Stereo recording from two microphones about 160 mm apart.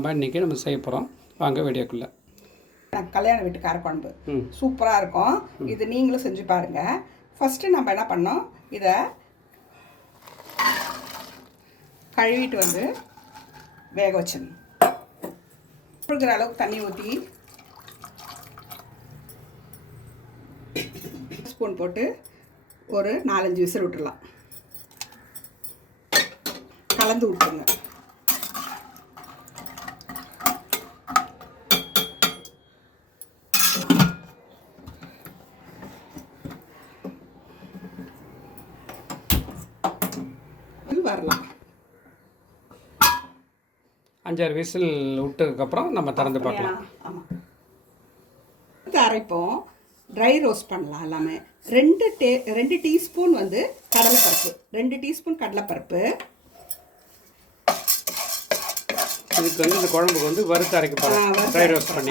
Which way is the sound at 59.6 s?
Centre (ahead or behind).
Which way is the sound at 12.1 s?
60° left (ahead or behind).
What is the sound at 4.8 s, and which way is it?
Speech, 60° left (ahead or behind).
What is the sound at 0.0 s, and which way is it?
Speech, centre (ahead or behind).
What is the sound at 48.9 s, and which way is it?
A woman's voice, 60° right (ahead or behind).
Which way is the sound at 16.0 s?
70° left (ahead or behind).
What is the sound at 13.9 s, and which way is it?
Speech, 60° left (ahead or behind).